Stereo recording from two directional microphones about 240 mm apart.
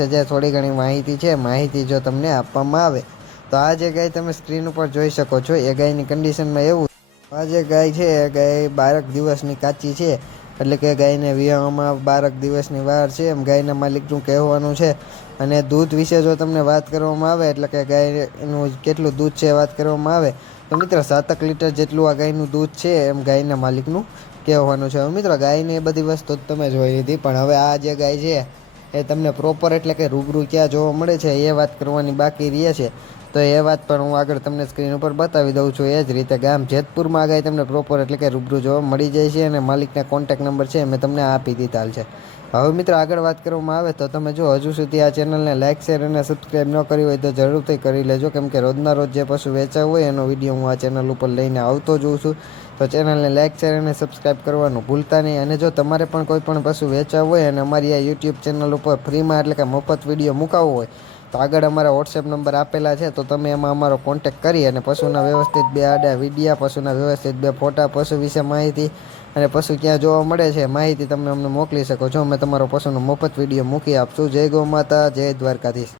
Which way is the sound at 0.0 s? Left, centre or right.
Left.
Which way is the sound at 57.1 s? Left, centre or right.
Left.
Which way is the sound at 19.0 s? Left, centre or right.
Left.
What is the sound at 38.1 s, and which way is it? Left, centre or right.
Speech, left.